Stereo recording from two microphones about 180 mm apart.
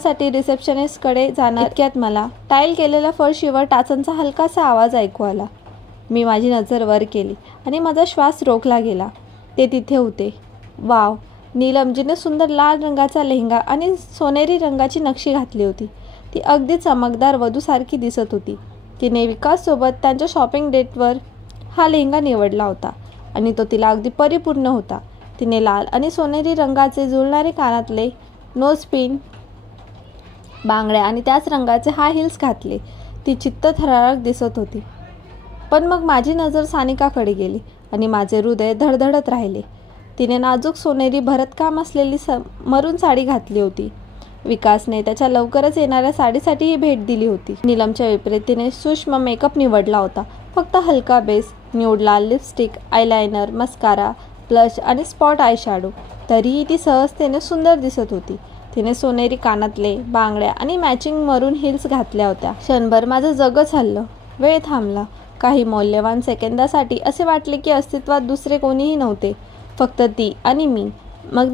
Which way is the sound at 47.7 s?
25° left (ahead or behind).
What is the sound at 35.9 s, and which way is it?
A woman's voice, 20° left (ahead or behind).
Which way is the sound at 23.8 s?
25° left (ahead or behind).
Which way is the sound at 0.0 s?
25° left (ahead or behind).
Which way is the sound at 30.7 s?
20° left (ahead or behind).